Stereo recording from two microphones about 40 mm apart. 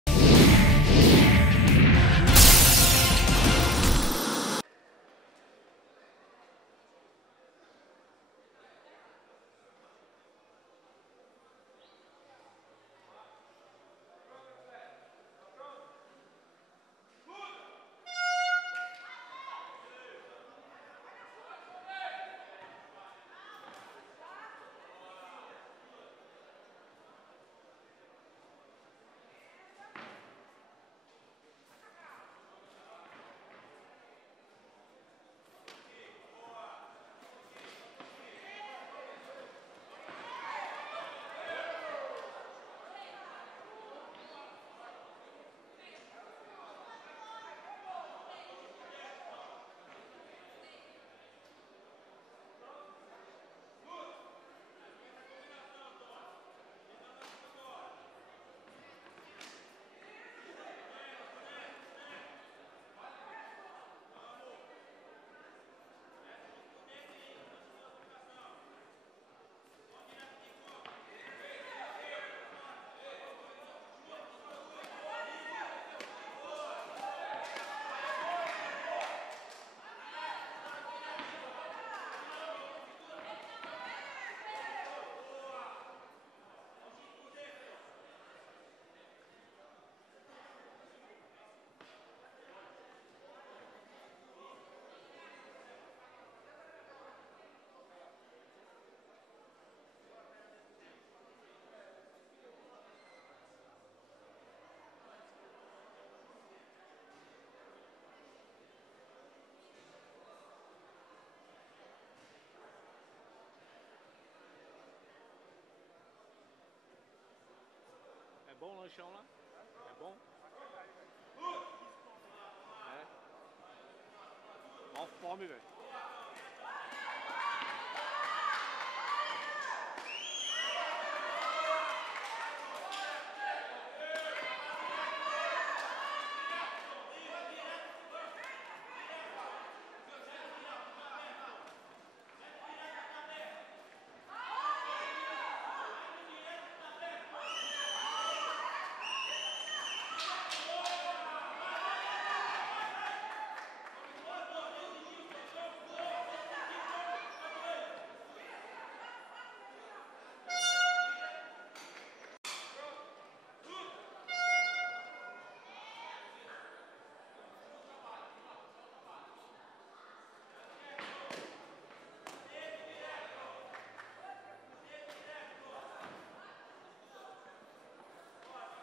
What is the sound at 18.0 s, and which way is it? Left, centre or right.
Violin, centre.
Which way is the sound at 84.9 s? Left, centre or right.
Centre.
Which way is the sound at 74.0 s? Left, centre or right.
Centre.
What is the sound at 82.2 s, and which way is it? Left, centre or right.
Basketball bounce, centre.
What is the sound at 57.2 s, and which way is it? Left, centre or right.
Basketball bounce, centre.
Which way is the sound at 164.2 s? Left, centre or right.
Centre.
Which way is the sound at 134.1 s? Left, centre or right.
Centre.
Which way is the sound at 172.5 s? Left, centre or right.
Centre.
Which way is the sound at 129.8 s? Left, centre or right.
Centre.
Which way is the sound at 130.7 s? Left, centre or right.
Centre.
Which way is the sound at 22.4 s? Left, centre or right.
Centre.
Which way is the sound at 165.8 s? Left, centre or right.
Centre.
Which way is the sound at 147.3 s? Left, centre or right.
Centre.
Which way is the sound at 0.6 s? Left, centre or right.
Centre.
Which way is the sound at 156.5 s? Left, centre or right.
Centre.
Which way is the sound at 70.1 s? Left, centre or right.
Centre.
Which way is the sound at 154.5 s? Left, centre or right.
Centre.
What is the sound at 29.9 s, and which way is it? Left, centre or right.
Basketball bounce, centre.